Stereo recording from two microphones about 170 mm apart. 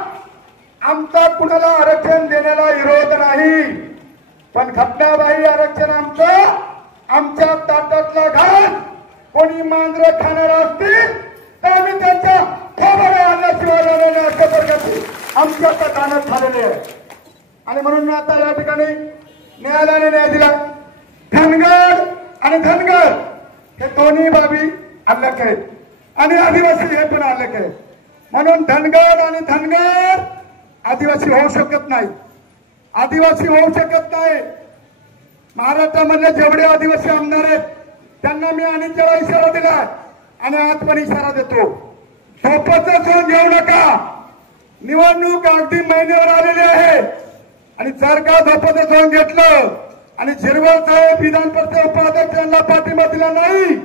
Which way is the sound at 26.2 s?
75° right (ahead or behind).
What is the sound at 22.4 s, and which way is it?
A man's voice, 90° right.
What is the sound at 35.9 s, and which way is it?
A man's voice, 70° right (ahead or behind).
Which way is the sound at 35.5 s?
75° right (ahead or behind).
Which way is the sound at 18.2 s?
35° right (ahead or behind).